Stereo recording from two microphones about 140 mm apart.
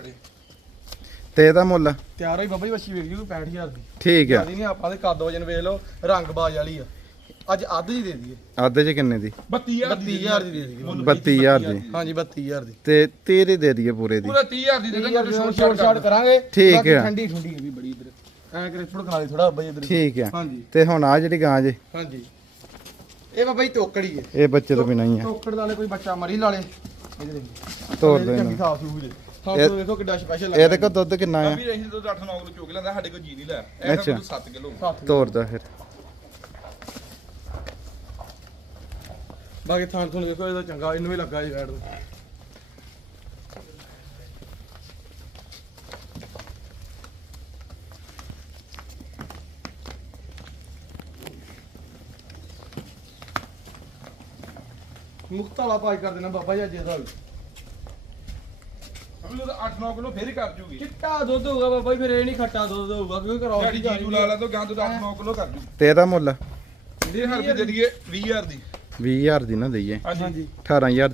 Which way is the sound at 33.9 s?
15° right (ahead or behind).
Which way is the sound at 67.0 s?
5° left (ahead or behind).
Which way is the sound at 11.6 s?
Centre (ahead or behind).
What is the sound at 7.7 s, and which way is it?
Speech, 10° right (ahead or behind).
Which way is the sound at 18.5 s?
15° right (ahead or behind).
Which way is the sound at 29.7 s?
45° left (ahead or behind).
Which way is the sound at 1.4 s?
25° right (ahead or behind).